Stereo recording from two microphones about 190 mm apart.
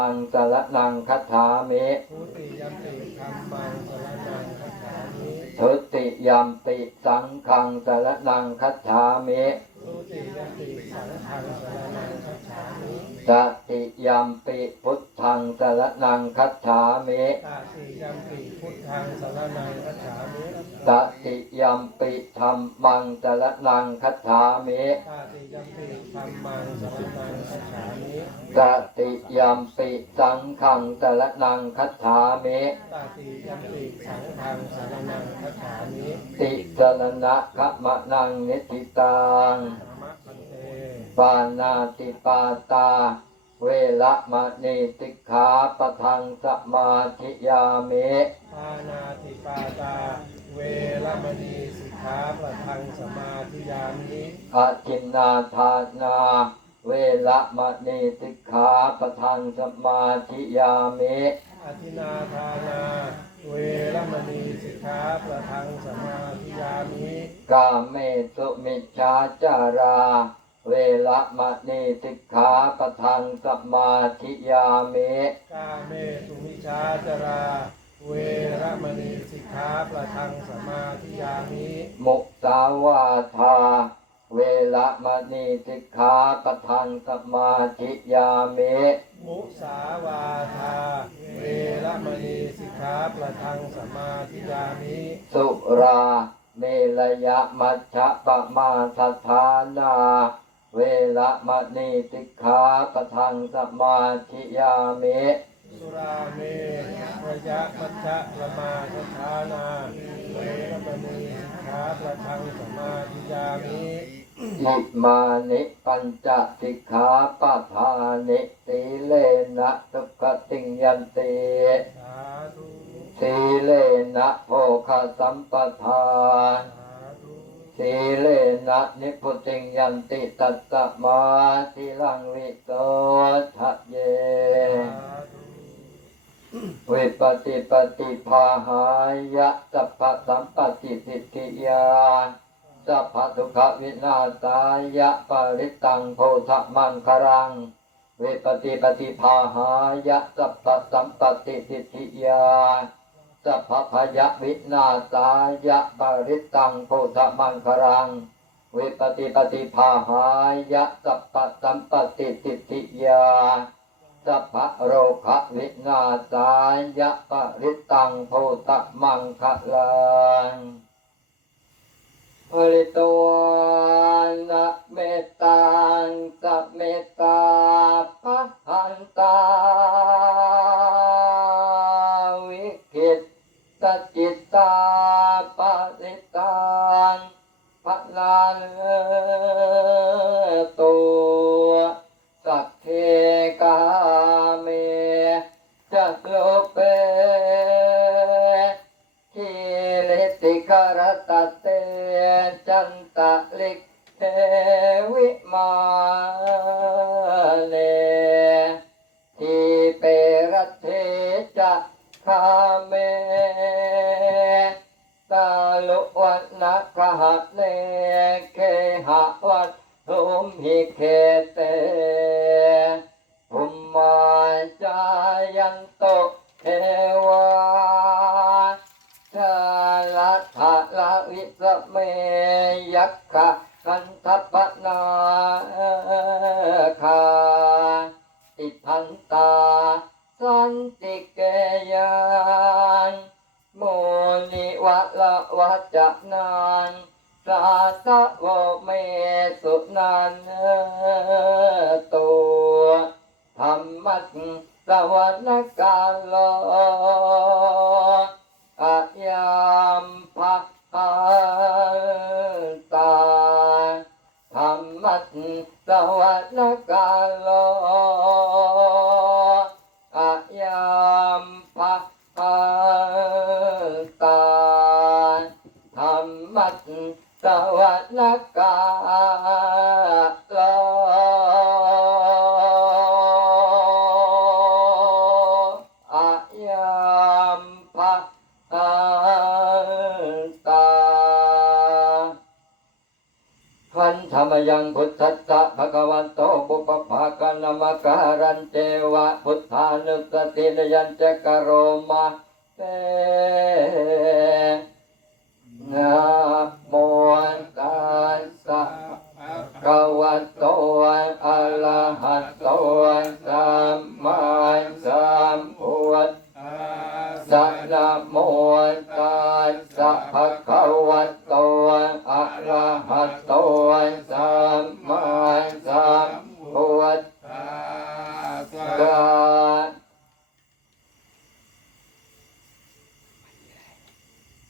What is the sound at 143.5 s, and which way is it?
A man's voice, 35° right (ahead or behind).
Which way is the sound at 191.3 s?
35° right (ahead or behind).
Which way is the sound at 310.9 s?
30° right (ahead or behind).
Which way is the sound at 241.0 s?
30° right (ahead or behind).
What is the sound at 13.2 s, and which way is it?
Speech, 30° right (ahead or behind).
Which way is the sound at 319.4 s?
30° right (ahead or behind).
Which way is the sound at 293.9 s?
30° right (ahead or behind).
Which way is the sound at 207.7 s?
30° right (ahead or behind).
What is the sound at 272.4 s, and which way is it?
Mantra, 30° right (ahead or behind).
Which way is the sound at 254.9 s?
30° right (ahead or behind).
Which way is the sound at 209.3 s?
30° right (ahead or behind).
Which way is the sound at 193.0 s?
30° right (ahead or behind).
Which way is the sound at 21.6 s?
35° right (ahead or behind).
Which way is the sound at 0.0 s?
35° right (ahead or behind).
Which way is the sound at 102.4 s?
30° right (ahead or behind).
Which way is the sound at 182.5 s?
30° right (ahead or behind).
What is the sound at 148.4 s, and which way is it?
A man's voice, 30° right (ahead or behind).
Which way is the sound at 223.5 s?
35° right (ahead or behind).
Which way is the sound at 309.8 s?
30° right (ahead or behind).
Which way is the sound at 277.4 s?
30° right (ahead or behind).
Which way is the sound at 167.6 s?
30° right (ahead or behind).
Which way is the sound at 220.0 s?
30° right (ahead or behind).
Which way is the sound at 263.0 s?
30° right (ahead or behind).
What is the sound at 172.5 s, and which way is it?
Mantra, 30° right (ahead or behind).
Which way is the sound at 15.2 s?
30° right (ahead or behind).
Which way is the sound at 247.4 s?
30° right (ahead or behind).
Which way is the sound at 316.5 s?
Centre (ahead or behind).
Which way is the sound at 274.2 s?
30° right (ahead or behind).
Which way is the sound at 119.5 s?
35° right (ahead or behind).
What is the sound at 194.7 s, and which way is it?
Mantra, 35° right (ahead or behind).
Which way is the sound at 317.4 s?
30° right (ahead or behind).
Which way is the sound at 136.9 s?
30° right (ahead or behind).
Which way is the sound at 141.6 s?
35° right (ahead or behind).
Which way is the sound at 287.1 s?
35° right (ahead or behind).